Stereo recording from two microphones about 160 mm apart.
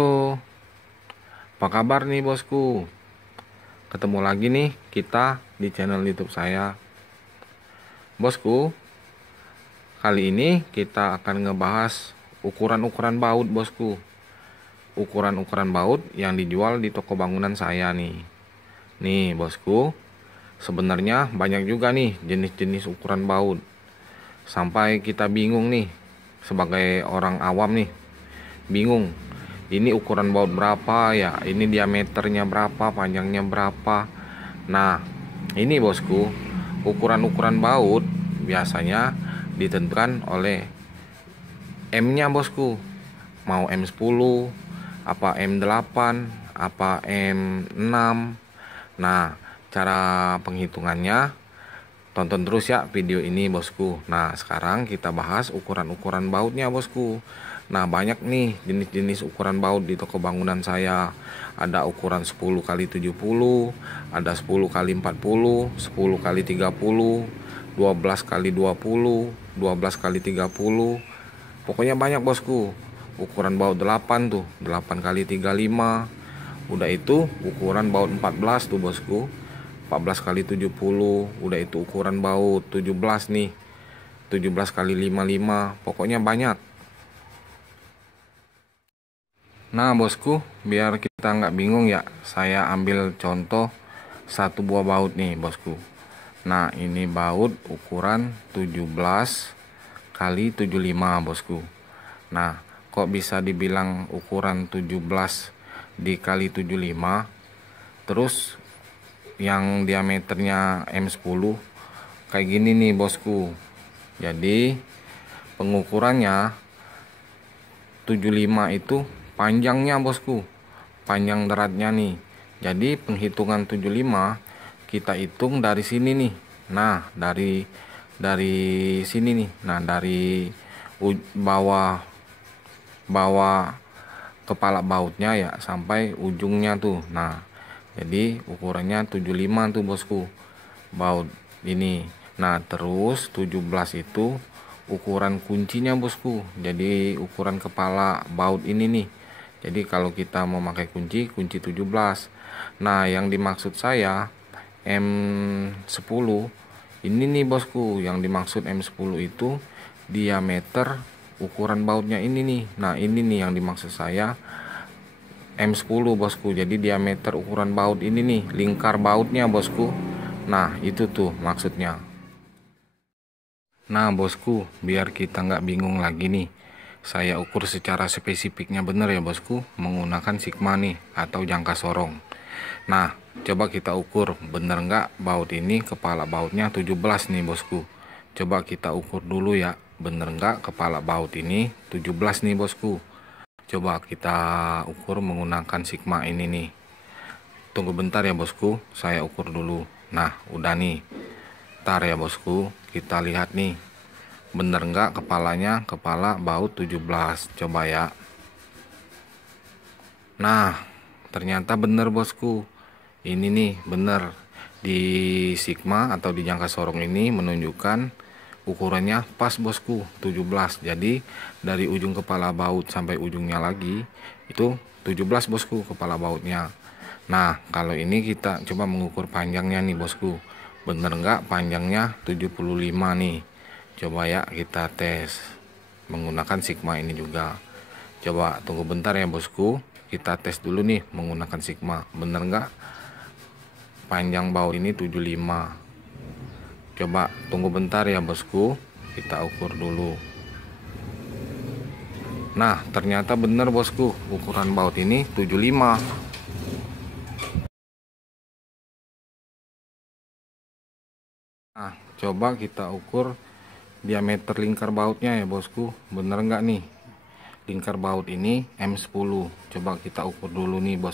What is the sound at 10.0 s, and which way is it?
Speech, centre (ahead or behind).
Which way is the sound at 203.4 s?
5° left (ahead or behind).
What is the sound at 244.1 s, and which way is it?
Speech, 10° left (ahead or behind).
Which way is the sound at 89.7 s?
10° left (ahead or behind).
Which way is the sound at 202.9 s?
5° left (ahead or behind).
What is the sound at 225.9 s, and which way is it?
Speech, 10° left (ahead or behind).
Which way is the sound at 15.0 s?
Centre (ahead or behind).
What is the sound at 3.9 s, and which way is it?
Speech, centre (ahead or behind).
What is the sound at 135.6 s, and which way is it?
Speech, centre (ahead or behind).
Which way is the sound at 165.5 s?
5° right (ahead or behind).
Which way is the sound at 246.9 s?
10° left (ahead or behind).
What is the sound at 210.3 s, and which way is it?
Speech, 5° left (ahead or behind).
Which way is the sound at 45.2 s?
Centre (ahead or behind).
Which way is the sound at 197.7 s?
10° left (ahead or behind).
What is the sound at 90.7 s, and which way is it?
Speech, centre (ahead or behind).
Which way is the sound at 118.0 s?
5° left (ahead or behind).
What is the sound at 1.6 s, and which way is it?
Speech, 10° right (ahead or behind).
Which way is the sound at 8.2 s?
Centre (ahead or behind).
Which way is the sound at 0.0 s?
10° right (ahead or behind).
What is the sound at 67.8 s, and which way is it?
Speech, 5° left (ahead or behind).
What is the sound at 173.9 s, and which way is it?
Speech, centre (ahead or behind).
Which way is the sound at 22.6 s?
5° right (ahead or behind).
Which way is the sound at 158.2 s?
5° right (ahead or behind).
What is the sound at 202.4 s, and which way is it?
Speech, 20° left (ahead or behind).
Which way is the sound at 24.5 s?
Centre (ahead or behind).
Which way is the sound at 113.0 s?
Centre (ahead or behind).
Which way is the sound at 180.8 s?
5° right (ahead or behind).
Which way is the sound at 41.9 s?
Centre (ahead or behind).